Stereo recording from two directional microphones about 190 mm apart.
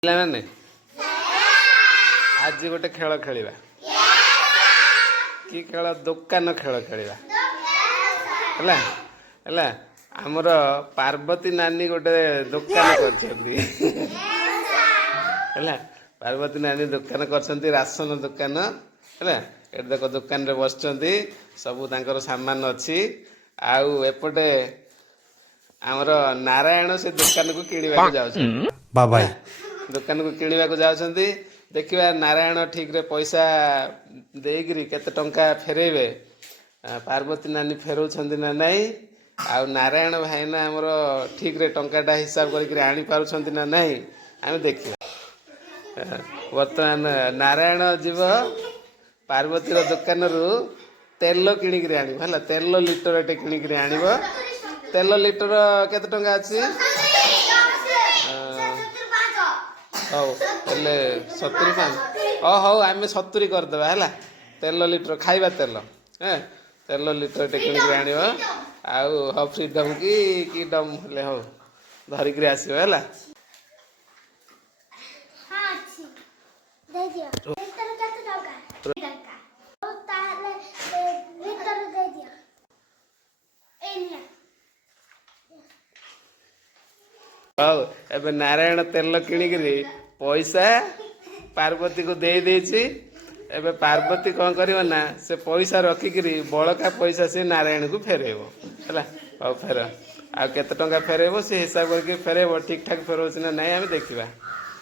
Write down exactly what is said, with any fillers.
ପିଲାମାନେ ଆଜି ଗୋଟେ ଖେଳ ଖେଳିବା। କି ଖେଳ? ଦୋକାନ ଖେଳ ଖେଳିବା ହେଲା ହେଲା। ଆମର ପାର୍ବତୀ ନାନୀ ଗୋଟେ ଦୋକାନ କରିଛନ୍ତି ହେଲା। ପାର୍ବତୀ ନାନୀ ଦୋକାନ କରିଛନ୍ତି, ରାସନ ଦୋକାନ ହେଲା। ଏଠି ଦେଖ ଦୋକାନରେ ବସିଛନ୍ତି, ସବୁ ତାଙ୍କର ସାମାନ ଅଛି। ଆଉ ଏପଟେ ଆମର ନାରାୟଣ ସେ ଦୋକାନକୁ କିଣିବାକୁ ଯାଉଛନ୍ତି। ବାବା ଦୋକାନକୁ କିଣିବାକୁ ଯାଉଛନ୍ତି। ଦେଖିବା ନାରାୟଣ ଠିକରେ ପଇସା ଦେଇକିରି କେତେ ଟଙ୍କା ଫେରେଇବେ, ପାର୍ବତୀ ନାନୀ ଫେରଉଛନ୍ତି ନା ନାଇଁ, ଆଉ ନାରାୟଣ ଭାଇନା ଆମର ଠିକରେ ଟଙ୍କାଟା ହିସାବ କରିକି ଆଣିପାରୁଛନ୍ତି ନା ନାଇଁ ଆମେ ଦେଖିବା। ବର୍ତ୍ତମାନ ନାରାୟଣ ଯିବ ପାର୍ବତୀର ଦୋକାନରୁ ତେଲ କିଣିକିରି ଆଣିବ ହେଲା। ତେଲ ଲିଟରଟେ କିଣିକିରି ଆଣିବ। ତେଲ ଲିଟର କେତେ ଟଙ୍କା ଅଛି? ହଉ ହେଲେ ସତୁରି ପାଞ୍ଚ ହଁ ହଉ ଆମେ ସତୁରି କରିଦେବା ହେଲା। ତେଲ ଲିଟର ଖାଇବା ତେଲ ହଁ ତେଲ ଲିଟରଟେ କିଣିକିରି ଆଣିବ। ଆଉ ହଉ ଫ୍ରିଡମ୍ କି କି ଡମ୍ ହେଲେ ହଉ ଧରିକିରି ଆସିବ ହେଲା। ହଉ ଏବେ ନାରାୟଣ ତେଲ କିଣିକିରି ପଇସା ପାର୍ବତୀକୁ ଦେଇ ଦେଇଛି। ଏବେ ପାର୍ବତୀ କ'ଣ କରିବ ନା ସେ ପଇସା ରଖିକିରି ବଳକା ପଇସା ସେ ନାରାୟଣକୁ ଫେରେଇବ ହେଲା। ହଉ ଫେର ଆଉ କେତେ ଟଙ୍କା ଫେରେଇବ ସେ ହିସାବ କରିକି ଫେରେଇବ। ଠିକ୍ ଠାକ୍ ଫେରଉଛି ନା ନାଇଁ ଆମେ ଦେଖିବା।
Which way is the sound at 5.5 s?
10° left (ahead or behind).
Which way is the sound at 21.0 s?
15° left (ahead or behind).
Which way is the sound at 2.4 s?
10° left (ahead or behind).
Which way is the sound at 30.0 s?
15° left (ahead or behind).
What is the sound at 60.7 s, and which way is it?
A man's voice, 20° left (ahead or behind).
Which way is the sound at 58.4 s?
20° left (ahead or behind).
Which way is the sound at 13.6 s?
15° left (ahead or behind).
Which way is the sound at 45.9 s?
15° left (ahead or behind).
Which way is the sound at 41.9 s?
20° left (ahead or behind).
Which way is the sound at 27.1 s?
Centre (ahead or behind).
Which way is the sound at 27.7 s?
15° left (ahead or behind).